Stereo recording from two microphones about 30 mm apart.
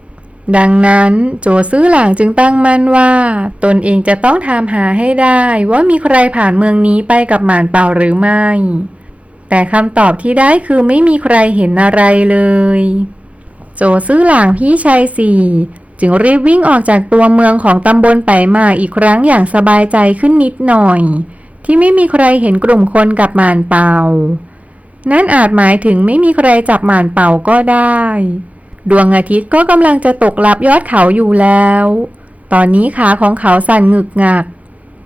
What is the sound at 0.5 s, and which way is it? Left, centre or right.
Speech, right.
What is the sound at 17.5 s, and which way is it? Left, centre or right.
A woman's voice, right.